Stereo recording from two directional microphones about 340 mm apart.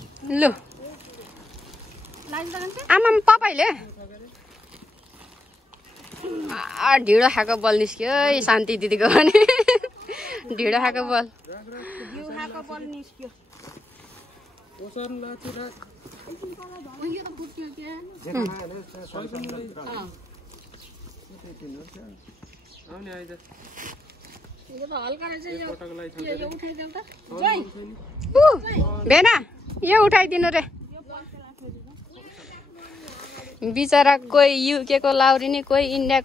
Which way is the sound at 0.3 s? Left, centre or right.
Centre.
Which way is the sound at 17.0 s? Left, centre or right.
Right.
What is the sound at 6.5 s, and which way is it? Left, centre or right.
Speech, centre.